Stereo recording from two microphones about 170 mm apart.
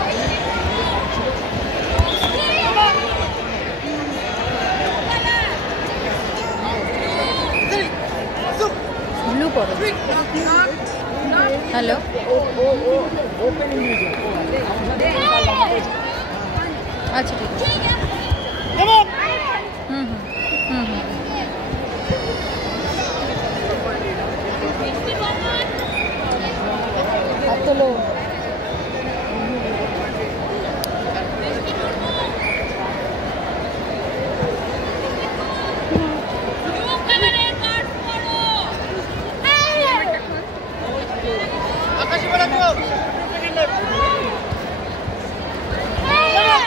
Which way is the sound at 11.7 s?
Centre (ahead or behind).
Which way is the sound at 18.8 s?
40° left (ahead or behind).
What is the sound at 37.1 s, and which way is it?
Music, 5° left (ahead or behind).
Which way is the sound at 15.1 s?
5° right (ahead or behind).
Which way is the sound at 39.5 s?
25° left (ahead or behind).